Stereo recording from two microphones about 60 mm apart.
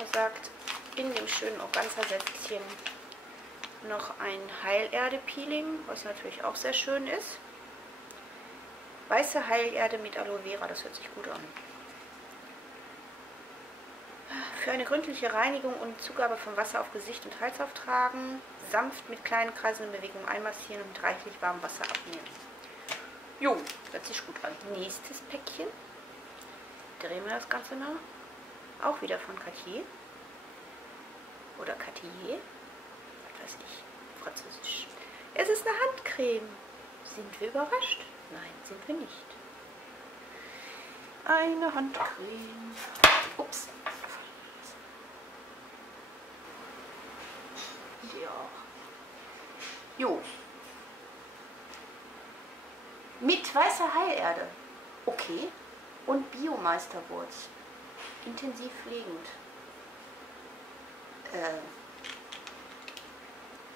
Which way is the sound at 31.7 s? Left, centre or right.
Right.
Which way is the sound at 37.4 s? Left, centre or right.
Right.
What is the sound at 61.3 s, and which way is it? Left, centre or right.
Speech, right.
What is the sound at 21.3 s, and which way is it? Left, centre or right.
Speech, right.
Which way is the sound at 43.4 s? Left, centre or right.
Right.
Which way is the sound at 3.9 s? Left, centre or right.
Right.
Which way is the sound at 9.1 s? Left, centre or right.
Right.